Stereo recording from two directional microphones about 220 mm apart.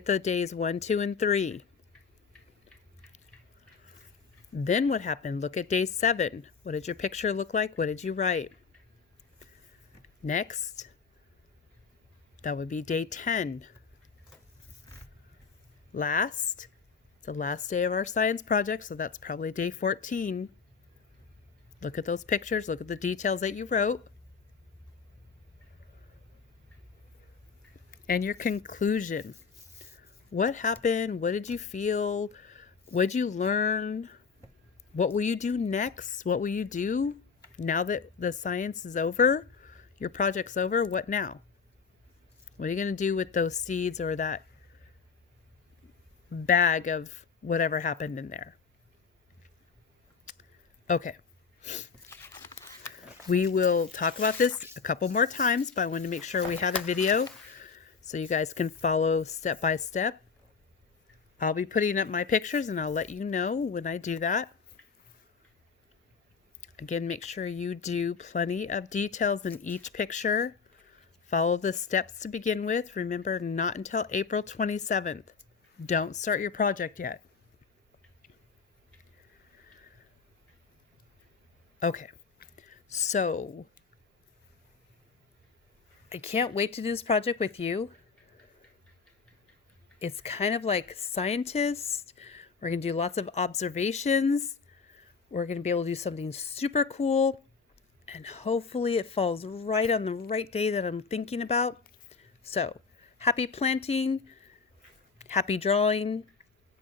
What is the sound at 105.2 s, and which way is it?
A woman's voice, 30° left (ahead or behind).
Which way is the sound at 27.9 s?
40° left (ahead or behind).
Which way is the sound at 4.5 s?
30° left (ahead or behind).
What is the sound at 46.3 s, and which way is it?
Speech, 35° left (ahead or behind).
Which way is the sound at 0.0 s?
30° left (ahead or behind).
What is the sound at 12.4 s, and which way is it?
Speech, 35° left (ahead or behind).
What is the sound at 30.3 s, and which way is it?
Speech, 35° left (ahead or behind).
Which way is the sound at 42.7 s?
35° left (ahead or behind).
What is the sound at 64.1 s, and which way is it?
Speech, 35° left (ahead or behind).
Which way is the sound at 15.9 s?
35° left (ahead or behind).